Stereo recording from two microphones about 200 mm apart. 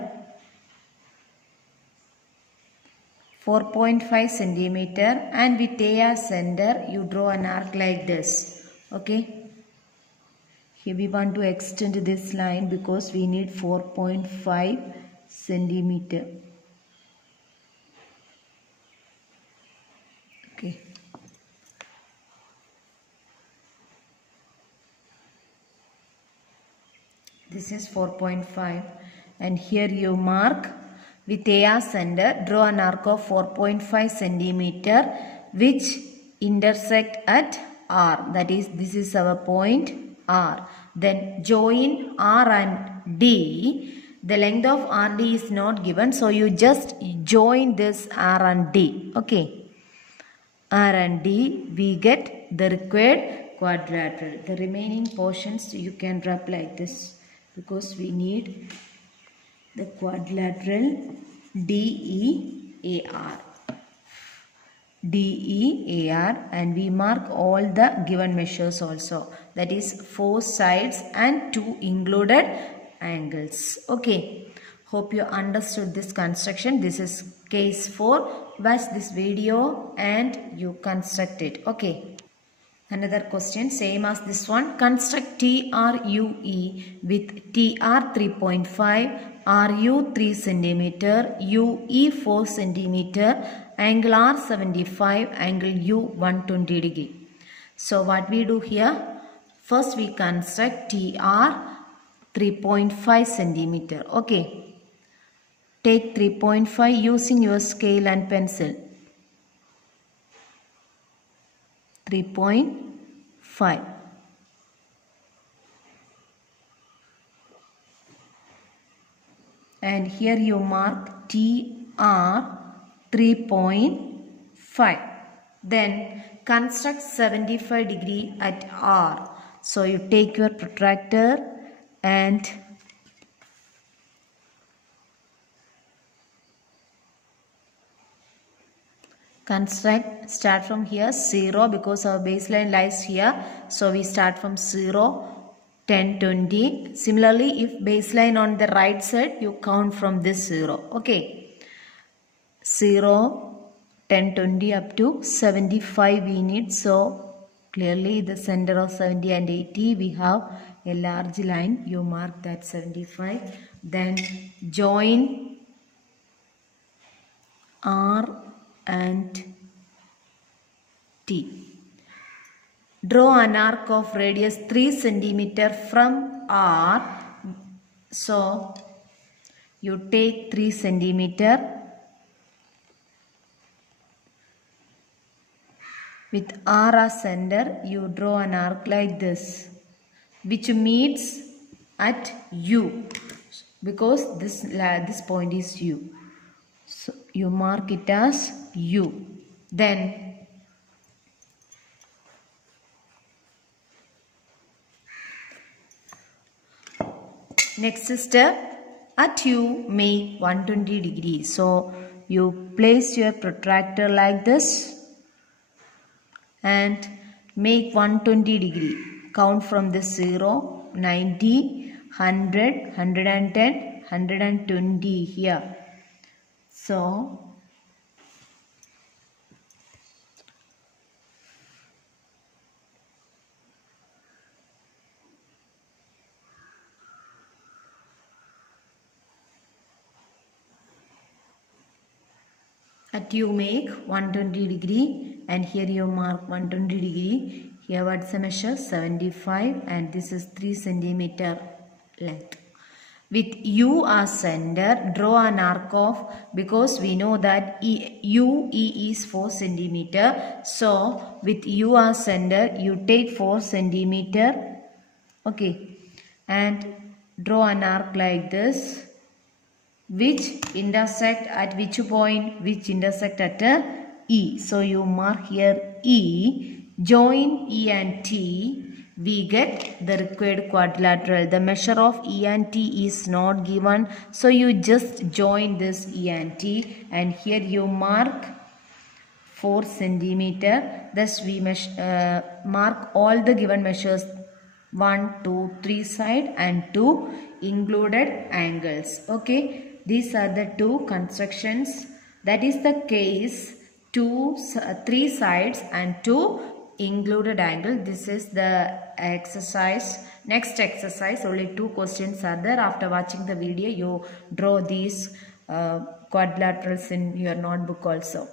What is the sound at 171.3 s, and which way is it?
Speech, 60° left (ahead or behind).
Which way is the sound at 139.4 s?
55° left (ahead or behind).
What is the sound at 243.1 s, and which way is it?
Speech, 60° left (ahead or behind).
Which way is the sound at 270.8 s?
55° left (ahead or behind).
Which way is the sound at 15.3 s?
45° left (ahead or behind).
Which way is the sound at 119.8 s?
50° left (ahead or behind).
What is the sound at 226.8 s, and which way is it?
Speech, 45° left (ahead or behind).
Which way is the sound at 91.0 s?
55° left (ahead or behind).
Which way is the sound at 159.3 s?
55° left (ahead or behind).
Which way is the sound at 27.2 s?
60° left (ahead or behind).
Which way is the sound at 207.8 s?
60° left (ahead or behind).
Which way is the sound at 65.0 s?
50° left (ahead or behind).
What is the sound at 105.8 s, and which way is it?
A woman's voice, 60° left (ahead or behind).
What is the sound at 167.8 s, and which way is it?
A woman's voice, 60° left (ahead or behind).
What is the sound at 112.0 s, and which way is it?
A woman's voice, 55° left (ahead or behind).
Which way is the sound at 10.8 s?
50° left (ahead or behind).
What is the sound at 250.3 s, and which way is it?
A woman's voice, 55° left (ahead or behind).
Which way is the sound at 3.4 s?
50° left (ahead or behind).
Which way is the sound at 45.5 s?
60° left (ahead or behind).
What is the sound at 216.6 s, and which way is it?
A woman's voice, 55° left (ahead or behind).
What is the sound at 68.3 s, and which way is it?
A woman's voice, 50° left (ahead or behind).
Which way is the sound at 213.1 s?
50° left (ahead or behind).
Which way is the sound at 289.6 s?
45° left (ahead or behind).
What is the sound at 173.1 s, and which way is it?
A woman's voice, 60° left (ahead or behind).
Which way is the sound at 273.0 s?
50° left (ahead or behind).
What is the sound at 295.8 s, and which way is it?
A woman's voice, 50° left (ahead or behind).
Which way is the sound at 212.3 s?
55° left (ahead or behind).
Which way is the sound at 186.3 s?
50° left (ahead or behind).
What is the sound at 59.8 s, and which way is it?
A woman's voice, 50° left (ahead or behind).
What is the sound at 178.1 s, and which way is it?
A woman's voice, 60° left (ahead or behind).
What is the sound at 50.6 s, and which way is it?
A woman's voice, 60° left (ahead or behind).